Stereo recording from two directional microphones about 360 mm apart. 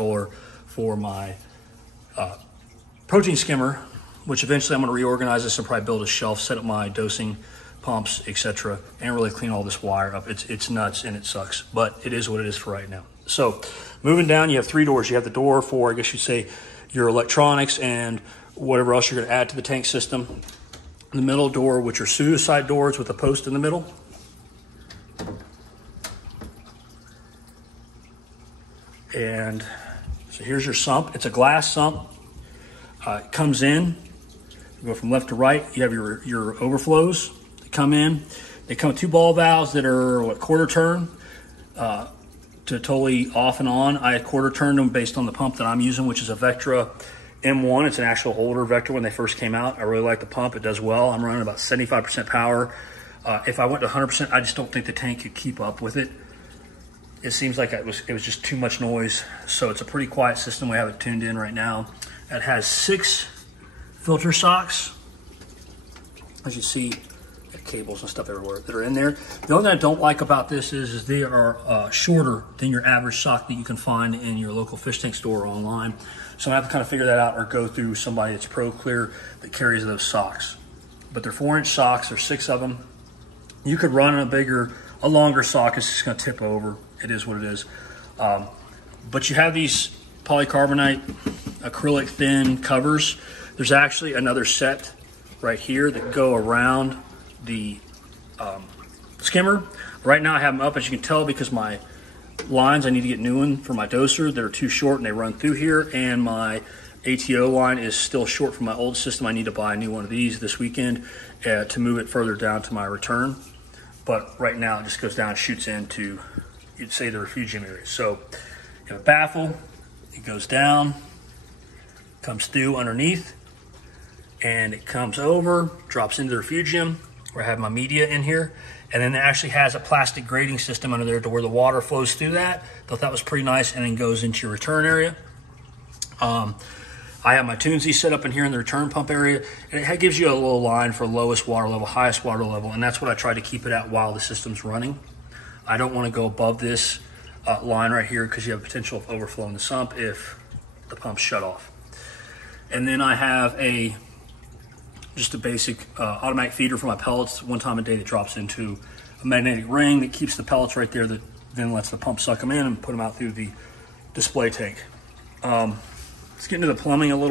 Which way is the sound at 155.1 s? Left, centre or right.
Centre.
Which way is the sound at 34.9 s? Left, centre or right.
Centre.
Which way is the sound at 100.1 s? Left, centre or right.
Centre.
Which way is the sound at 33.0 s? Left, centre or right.
Centre.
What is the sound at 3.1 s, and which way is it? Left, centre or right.
Speech, centre.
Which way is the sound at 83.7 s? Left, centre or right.
Centre.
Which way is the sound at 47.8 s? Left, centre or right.
Centre.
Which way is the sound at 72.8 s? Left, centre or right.
Right.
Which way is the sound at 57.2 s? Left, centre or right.
Centre.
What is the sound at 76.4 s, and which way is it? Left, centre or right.
Speech, centre.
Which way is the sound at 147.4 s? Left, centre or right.
Centre.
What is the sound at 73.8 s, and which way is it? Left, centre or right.
Speech, centre.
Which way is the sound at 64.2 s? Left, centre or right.
Centre.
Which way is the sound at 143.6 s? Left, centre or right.
Centre.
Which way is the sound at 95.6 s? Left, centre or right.
Centre.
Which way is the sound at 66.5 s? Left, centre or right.
Centre.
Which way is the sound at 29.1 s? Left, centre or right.
Centre.